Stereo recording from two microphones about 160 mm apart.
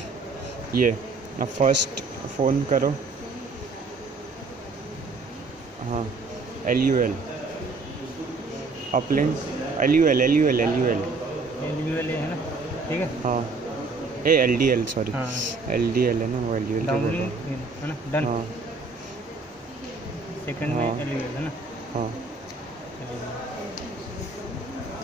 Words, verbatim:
ये अब first phone करो। हाँ L U L uplink L U L L U L L U L L U L है ना, ठीक है। हाँ A L D L sorry L D L है ना, वो एल यू एल है ना, डन। हाँ सेकंड में एल यू एल है ना। हाँ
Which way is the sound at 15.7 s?
65° right (ahead or behind).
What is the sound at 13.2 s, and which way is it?
Speech, 55° right (ahead or behind).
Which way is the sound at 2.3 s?
50° right (ahead or behind).